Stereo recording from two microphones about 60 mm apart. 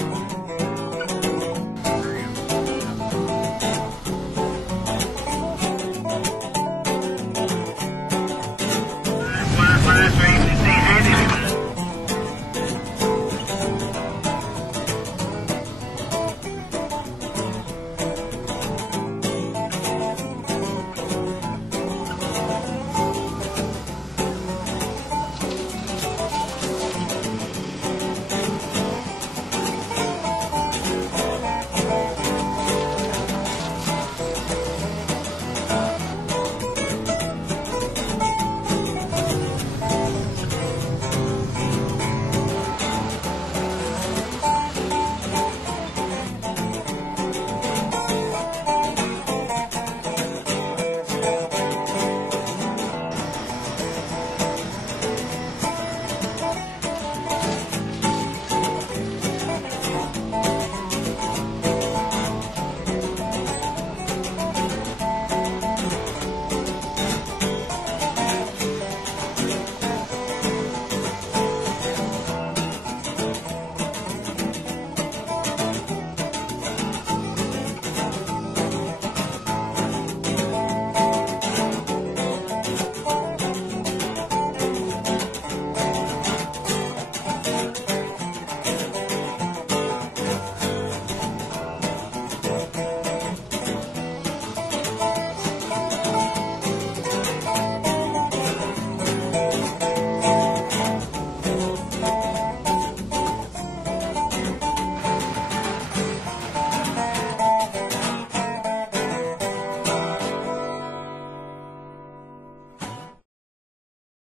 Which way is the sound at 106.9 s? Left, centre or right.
Right.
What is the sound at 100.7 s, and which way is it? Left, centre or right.
Music, left.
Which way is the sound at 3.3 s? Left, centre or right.
Left.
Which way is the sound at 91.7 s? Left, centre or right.
Left.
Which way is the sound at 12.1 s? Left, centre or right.
Left.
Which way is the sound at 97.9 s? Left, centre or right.
Right.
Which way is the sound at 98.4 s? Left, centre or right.
Left.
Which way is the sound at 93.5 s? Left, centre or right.
Left.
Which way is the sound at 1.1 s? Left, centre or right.
Left.